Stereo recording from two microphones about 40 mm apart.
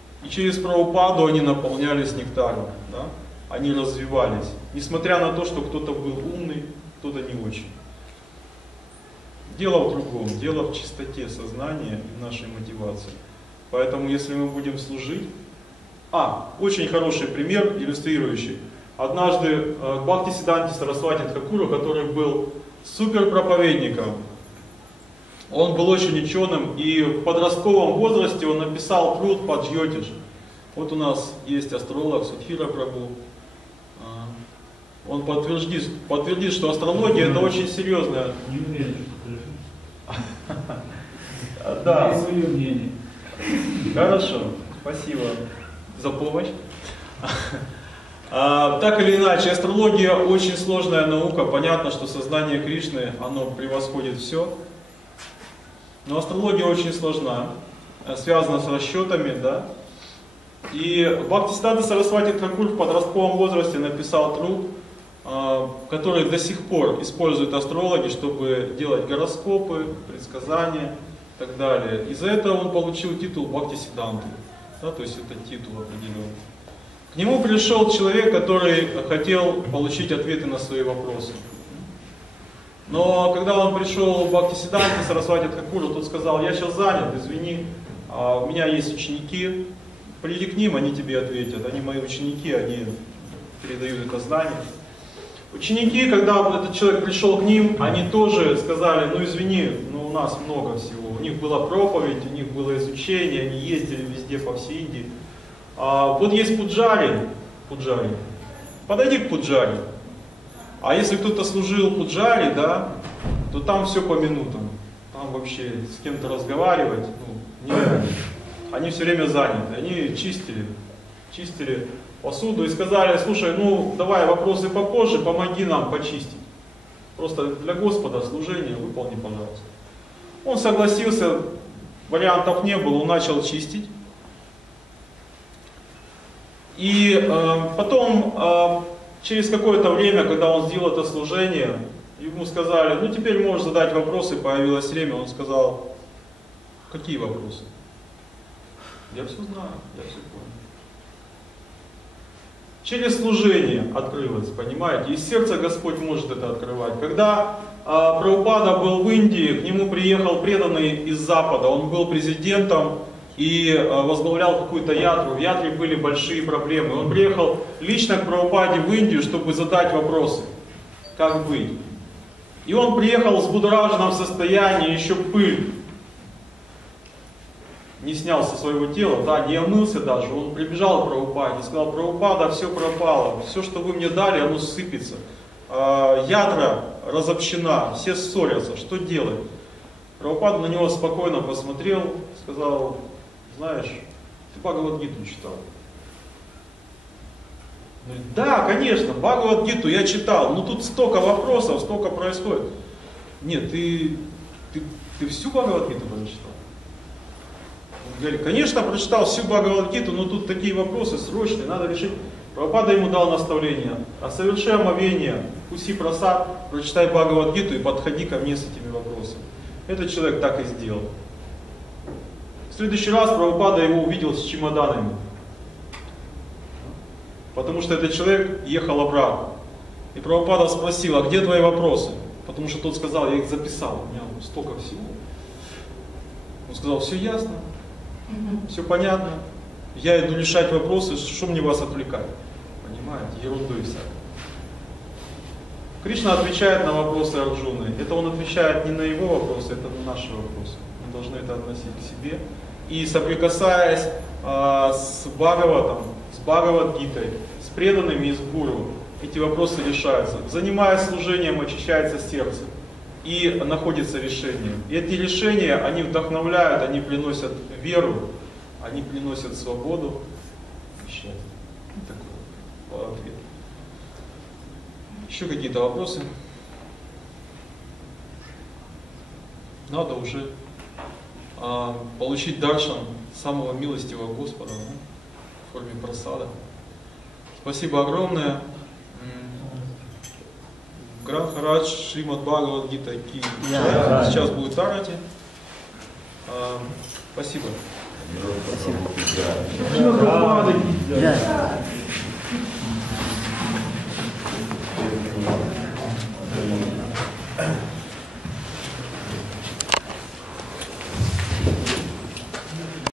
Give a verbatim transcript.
И через Прабхупаду они наполнялись нектаром, да? Они развивались. Несмотря на то, что кто-то был умный, кто-то не очень. Дело в другом, дело в чистоте сознания и нашей мотивации. Поэтому если мы будем служить... А, очень хороший пример, иллюстрирующий. Однажды Бхактисиданти Сарасвати Тхакуру, который был суперпроповедником, он был очень ученым, и в подростковом возрасте он написал труд по Джьотиш. Вот у нас есть астролог Судхира Прабху. Он подтвердит, подтвердит, что астрология это очень серьезная. Не уверен, что ты. Да. Свое мнение. Хорошо, спасибо за помощь. А, так или иначе, астрология очень сложная наука. Понятно, что сознание Кришны, оно превосходит все. Но астрология очень сложна, связана с расчетами, да. И Бхактисиданта Сарасвати Тхакур в подростковом возрасте написал труд, который до сих пор используют астрологи, чтобы делать гороскопы, предсказания и так далее. Из-за этого он получил титул Бхактисиданты, да, то есть это титул определенный. К нему пришел человек, который хотел получить ответы на свои вопросы. Но когда он пришел к Бхактисиданте Сарасвати Тхакуру, тот сказал: я сейчас занят, извини, у меня есть ученики, приди к ним, они тебе ответят, они мои ученики, они передают это знание. Ученики, когда этот человек пришел к ним, они тоже сказали: ну извини, но у нас много всего, у них была проповедь, у них было изучение, они ездили везде по всей Индии. А вот есть пуджари, пуджари, подойди к пуджари. А если кто-то служил пуджари, да, то там все по минутам. Там вообще с кем-то разговаривать, ну, нереально. Они все время заняты. Они чистили, чистили посуду и сказали: слушай, ну давай вопросы попозже, помоги нам почистить. Просто для Господа служение выполни, пожалуйста. Он согласился, вариантов не было, он начал чистить. И э, потом... Э, Через какое-то время, когда он сделал это служение, ему сказали: ну теперь можешь задать вопросы, появилось время. Он сказал: какие вопросы? Я все знаю, я все понял. Через служение открылось, понимаете? Из сердца Господь может это открывать. Когда а, Прабхупада был в Индии, к нему приехал преданный из Запада, он был президентом и возглавлял какую-то ятру. В ятре были большие проблемы. Он приехал лично к Прабхупаде в Индию, чтобы задать вопросы, как быть. И он приехал в взбудораженном состоянии, еще пыль не снял со своего тела, да, не омылся даже, он прибежал к Прабхупаде и сказал: Прабхупада, все пропало, все, что вы мне дали, оно сыпется, ядра разобщена, все ссорятся, что делать? Прабхупада на него спокойно посмотрел, сказал: знаешь, ты Бхагавад-гиту читал? Говорит: да, конечно, Бхагавад-гиту я читал, но тут столько вопросов, столько происходит. Нет, ты, ты, ты всю Бхагавад-гиту прочитал? Говорит: конечно, прочитал всю Бхагавад-гиту, но тут такие вопросы срочные, надо решить. Прабхупада ему дал наставление: а соверши омовение, куси прасад, прочитай Бхагавад-гиту и подходи ко мне с этими вопросами. Этот человек так и сделал. В следующий раз Прабхупада его увидел с чемоданами, потому что этот человек ехал обратно. И Прабхупада спросил: а где твои вопросы? Потому что тот сказал: я их записал, у меня столько всего. Он сказал: все ясно, все понятно, я иду решать вопросы, что мне вас отвлекать? Понимаете, ерундой всякой. Кришна отвечает на вопросы Арджуны. Это он отвечает не на его вопросы, это на наши вопросы. Мы должны это относить к себе. И соприкасаясь э, с Бхагаватом, с Бхагавад-гитой, с преданными и с гуру, эти вопросы решаются. Занимаясь служением, очищается сердце и находится решение. И эти решения, они вдохновляют, они приносят веру, они приносят свободу и счастье. Такой ответ. Еще какие-то вопросы? Надо уже а, получить даршан самого милостивого Господа, да, в форме прасада. Спасибо огромное. Грантхарадж Шримад Бхагавад-гита Ки. Yeah. Сейчас будет Арати. А, спасибо. Спасибо.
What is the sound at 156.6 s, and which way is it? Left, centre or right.
A man's voice, centre.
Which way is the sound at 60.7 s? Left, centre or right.
Centre.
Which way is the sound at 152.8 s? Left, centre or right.
Centre.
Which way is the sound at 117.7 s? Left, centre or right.
Right.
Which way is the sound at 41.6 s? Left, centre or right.
Right.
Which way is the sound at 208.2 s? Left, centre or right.
Centre.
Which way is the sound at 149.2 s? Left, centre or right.
Centre.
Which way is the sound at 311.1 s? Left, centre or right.
Centre.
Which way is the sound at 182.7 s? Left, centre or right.
Right.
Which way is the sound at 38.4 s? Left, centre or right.
Right.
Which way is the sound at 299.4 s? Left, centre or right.
Right.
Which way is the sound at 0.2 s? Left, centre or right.
Centre.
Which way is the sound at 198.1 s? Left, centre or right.
Centre.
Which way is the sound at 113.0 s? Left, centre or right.
Right.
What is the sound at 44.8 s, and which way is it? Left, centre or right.
A man's voice, right.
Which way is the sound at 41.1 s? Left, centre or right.
Right.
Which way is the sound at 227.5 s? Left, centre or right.
Centre.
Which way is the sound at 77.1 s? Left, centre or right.
Centre.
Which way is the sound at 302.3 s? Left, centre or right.
Right.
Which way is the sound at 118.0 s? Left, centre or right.
Right.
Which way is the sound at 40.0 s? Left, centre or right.
Centre.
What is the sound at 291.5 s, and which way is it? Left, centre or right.
A man's voice, centre.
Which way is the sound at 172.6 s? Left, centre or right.
Centre.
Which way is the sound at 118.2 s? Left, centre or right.
Centre.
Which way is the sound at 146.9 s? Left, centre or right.
Centre.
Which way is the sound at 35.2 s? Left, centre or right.
Centre.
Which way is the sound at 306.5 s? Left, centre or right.
Right.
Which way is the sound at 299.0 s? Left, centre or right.
Right.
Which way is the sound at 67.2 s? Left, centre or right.
Centre.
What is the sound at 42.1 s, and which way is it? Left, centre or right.
A man's voice, right.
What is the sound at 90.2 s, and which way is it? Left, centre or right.
A man's voice, centre.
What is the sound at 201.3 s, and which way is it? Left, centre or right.
A man's voice, centre.